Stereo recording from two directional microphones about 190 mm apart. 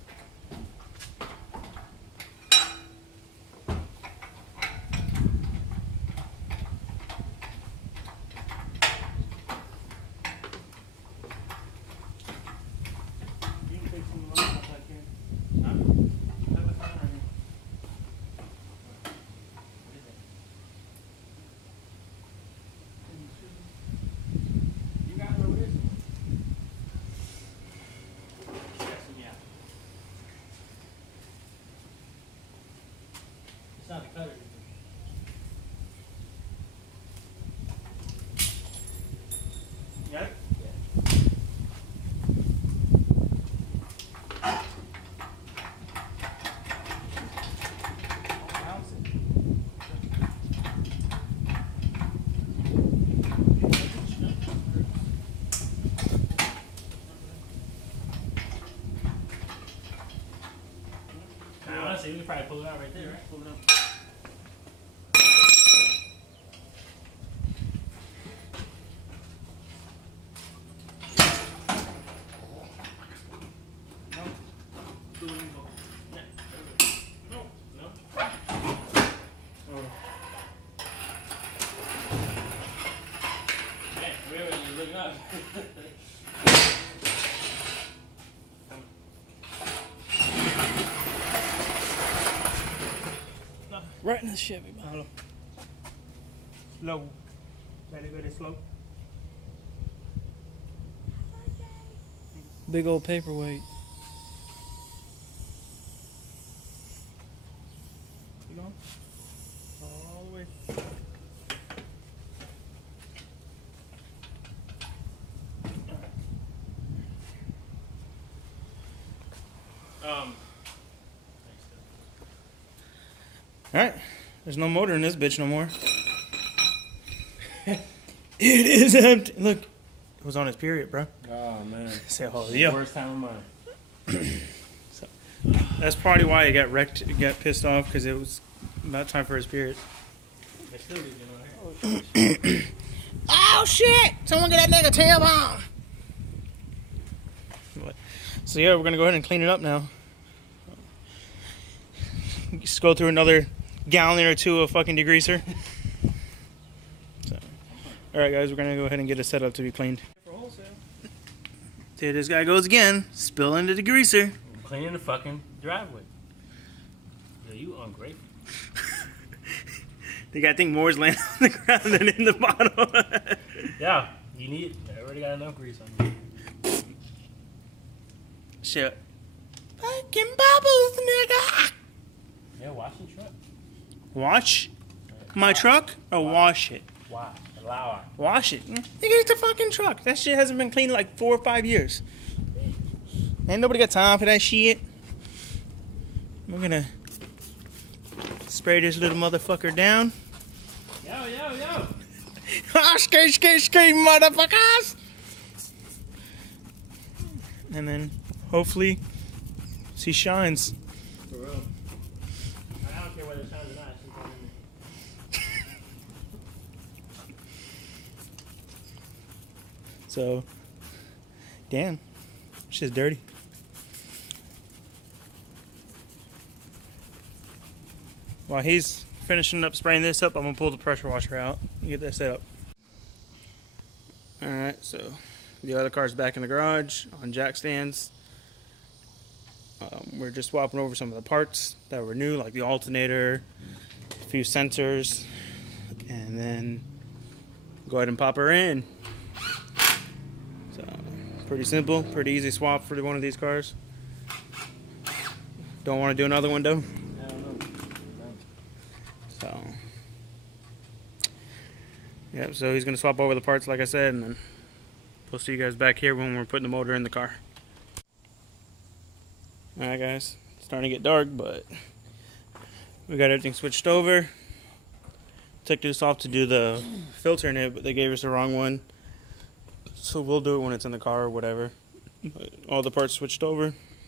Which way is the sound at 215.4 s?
25° right (ahead or behind).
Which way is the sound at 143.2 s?
15° right (ahead or behind).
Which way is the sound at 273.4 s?
25° right (ahead or behind).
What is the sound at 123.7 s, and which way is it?
Speech, 20° right (ahead or behind).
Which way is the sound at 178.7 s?
20° right (ahead or behind).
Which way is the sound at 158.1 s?
20° right (ahead or behind).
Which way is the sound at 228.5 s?
20° right (ahead or behind).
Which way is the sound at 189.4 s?
20° right (ahead or behind).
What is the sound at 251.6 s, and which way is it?
Speech, 20° right (ahead or behind).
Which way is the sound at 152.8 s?
10° right (ahead or behind).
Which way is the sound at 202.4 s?
25° right (ahead or behind).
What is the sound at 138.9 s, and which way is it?
Speech, 25° right (ahead or behind).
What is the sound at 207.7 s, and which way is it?
Speech, 25° right (ahead or behind).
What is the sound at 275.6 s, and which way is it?
Speech, 25° right (ahead or behind).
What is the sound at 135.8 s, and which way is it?
Speech, 20° right (ahead or behind).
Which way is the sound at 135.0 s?
25° right (ahead or behind).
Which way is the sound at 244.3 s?
15° right (ahead or behind).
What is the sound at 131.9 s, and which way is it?
Speech, 20° right (ahead or behind).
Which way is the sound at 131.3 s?
50° right (ahead or behind).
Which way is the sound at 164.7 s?
10° left (ahead or behind).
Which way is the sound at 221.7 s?
20° right (ahead or behind).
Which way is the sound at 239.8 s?
25° right (ahead or behind).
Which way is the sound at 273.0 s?
40° right (ahead or behind).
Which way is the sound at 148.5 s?
20° right (ahead or behind).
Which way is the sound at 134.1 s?
25° right (ahead or behind).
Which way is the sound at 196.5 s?
35° right (ahead or behind).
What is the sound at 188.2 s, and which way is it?
Speech, 25° right (ahead or behind).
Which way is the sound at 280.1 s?
30° right (ahead or behind).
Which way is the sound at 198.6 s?
20° right (ahead or behind).